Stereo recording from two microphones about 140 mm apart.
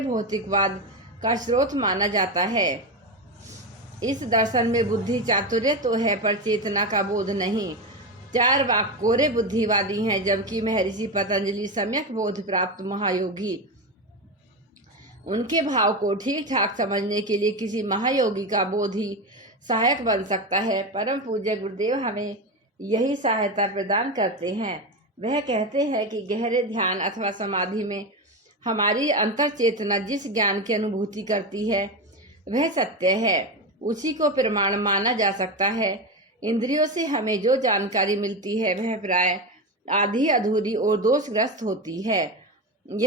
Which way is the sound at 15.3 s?
30° right (ahead or behind).